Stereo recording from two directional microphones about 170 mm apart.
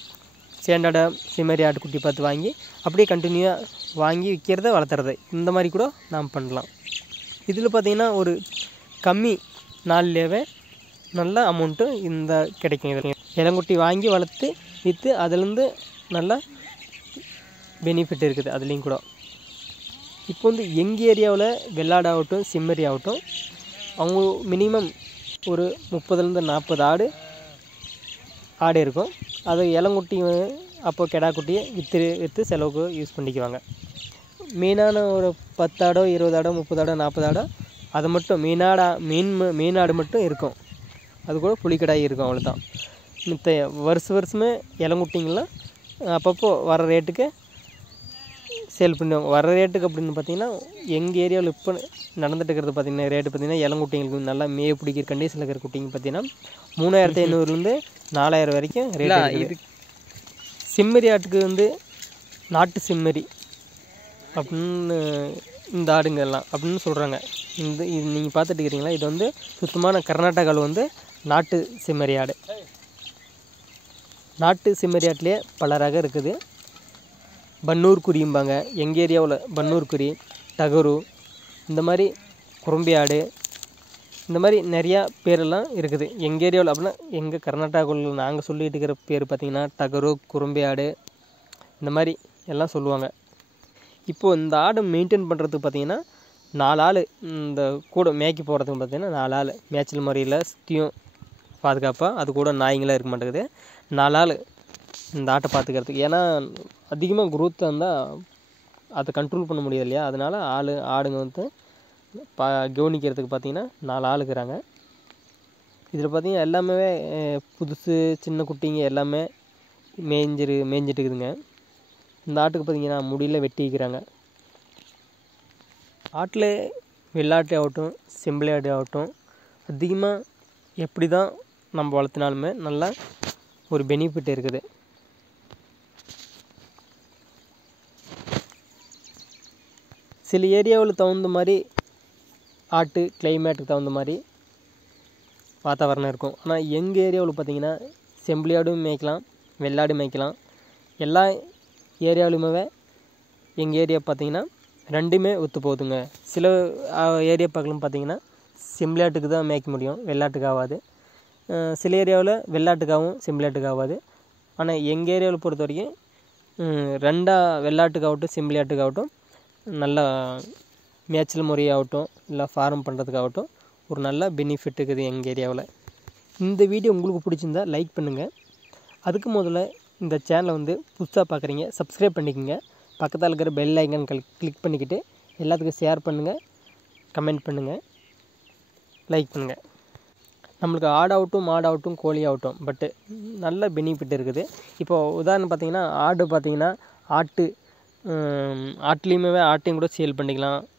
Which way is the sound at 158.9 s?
15° left (ahead or behind).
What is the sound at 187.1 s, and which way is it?
Speech, 10° left (ahead or behind).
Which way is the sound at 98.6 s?
5° left (ahead or behind).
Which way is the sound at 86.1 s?
5° right (ahead or behind).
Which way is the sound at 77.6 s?
5° left (ahead or behind).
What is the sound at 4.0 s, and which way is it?
Speech, 5° left (ahead or behind).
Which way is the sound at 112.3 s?
10° left (ahead or behind).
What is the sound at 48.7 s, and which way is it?
Speech, centre (ahead or behind).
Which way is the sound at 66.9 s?
Centre (ahead or behind).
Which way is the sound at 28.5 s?
Centre (ahead or behind).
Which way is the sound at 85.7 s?
5° left (ahead or behind).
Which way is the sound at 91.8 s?
5° left (ahead or behind).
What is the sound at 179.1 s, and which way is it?
Speech, 15° left (ahead or behind).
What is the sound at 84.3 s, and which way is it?
Speech, centre (ahead or behind).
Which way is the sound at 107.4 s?
25° left (ahead or behind).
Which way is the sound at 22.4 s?
10° left (ahead or behind).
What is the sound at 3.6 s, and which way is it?
Cricket, 20° left (ahead or behind).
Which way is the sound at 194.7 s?
10° right (ahead or behind).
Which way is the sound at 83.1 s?
10° left (ahead or behind).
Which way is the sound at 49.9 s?
15° left (ahead or behind).